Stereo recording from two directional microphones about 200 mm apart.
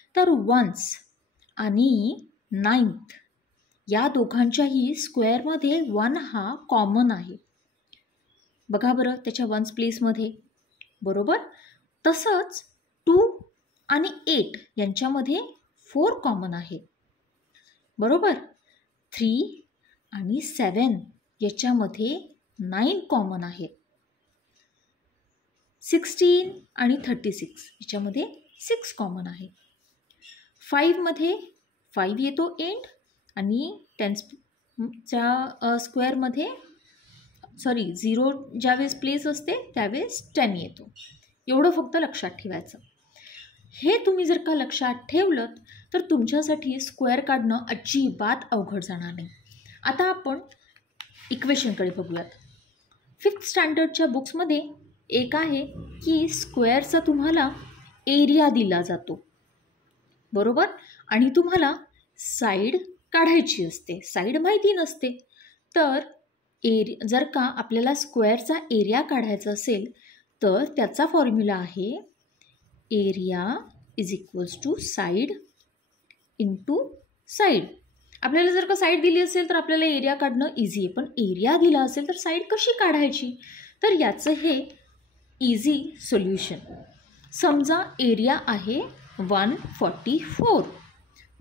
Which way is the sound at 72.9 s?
50° left (ahead or behind).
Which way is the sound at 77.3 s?
50° left (ahead or behind).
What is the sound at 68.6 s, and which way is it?
A woman's voice, 45° left (ahead or behind).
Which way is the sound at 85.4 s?
50° left (ahead or behind).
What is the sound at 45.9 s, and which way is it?
A woman's voice, 45° left (ahead or behind).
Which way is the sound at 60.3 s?
50° left (ahead or behind).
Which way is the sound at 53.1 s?
45° left (ahead or behind).